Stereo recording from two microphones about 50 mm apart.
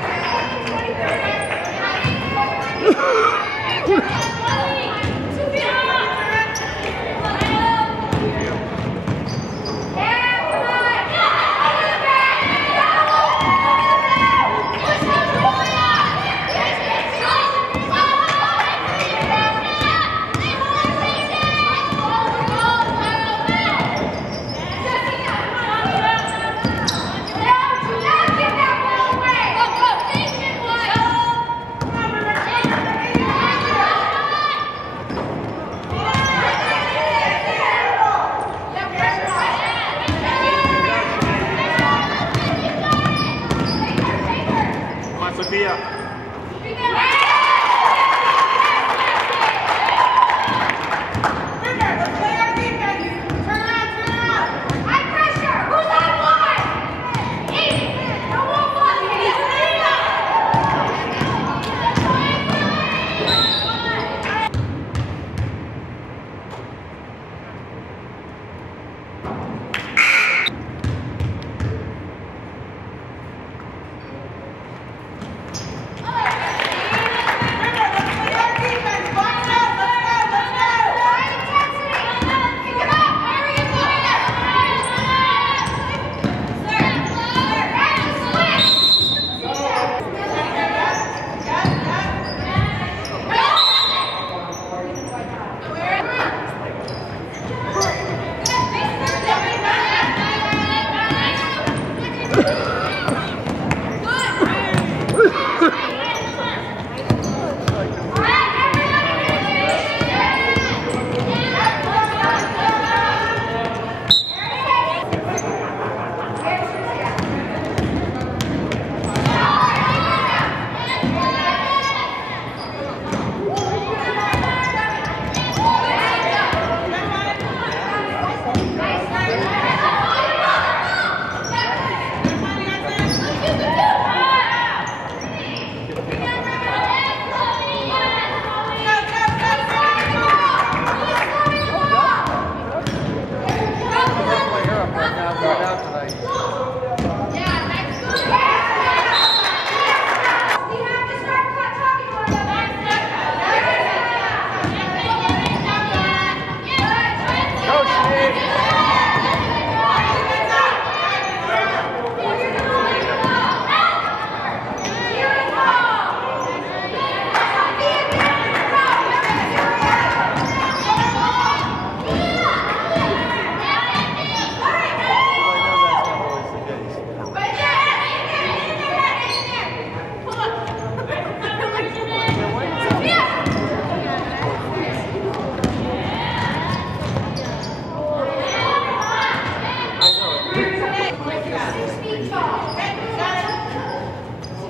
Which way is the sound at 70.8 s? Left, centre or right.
Centre.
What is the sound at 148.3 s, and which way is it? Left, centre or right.
Basketball bounce, right.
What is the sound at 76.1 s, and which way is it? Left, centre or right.
Basketball bounce, centre.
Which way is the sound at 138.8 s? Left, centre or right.
Centre.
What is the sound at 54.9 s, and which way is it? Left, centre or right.
Basketball bounce, centre.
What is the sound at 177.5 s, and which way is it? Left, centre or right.
Children playing, centre.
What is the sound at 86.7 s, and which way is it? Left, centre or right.
Basketball bounce, centre.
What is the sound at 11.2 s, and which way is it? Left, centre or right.
Run, centre.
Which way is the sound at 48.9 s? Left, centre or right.
Centre.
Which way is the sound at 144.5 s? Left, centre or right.
Centre.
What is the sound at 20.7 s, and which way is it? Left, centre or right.
Children playing, centre.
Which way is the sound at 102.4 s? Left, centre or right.
Left.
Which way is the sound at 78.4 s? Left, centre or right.
Centre.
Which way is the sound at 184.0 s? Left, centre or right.
Left.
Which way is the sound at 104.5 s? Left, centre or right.
Centre.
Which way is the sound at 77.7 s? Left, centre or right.
Centre.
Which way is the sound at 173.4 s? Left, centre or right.
Centre.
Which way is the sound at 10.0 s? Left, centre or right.
Centre.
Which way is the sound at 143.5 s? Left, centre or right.
Centre.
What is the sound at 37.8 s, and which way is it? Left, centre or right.
Basketball bounce, centre.